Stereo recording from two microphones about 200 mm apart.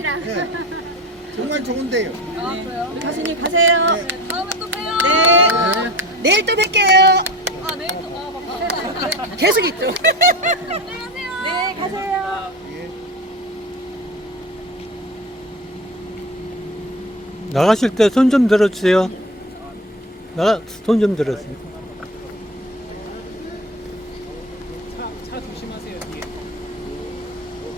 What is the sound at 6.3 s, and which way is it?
Speech, 60° right (ahead or behind).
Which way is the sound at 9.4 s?
55° right (ahead or behind).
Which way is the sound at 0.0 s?
75° right (ahead or behind).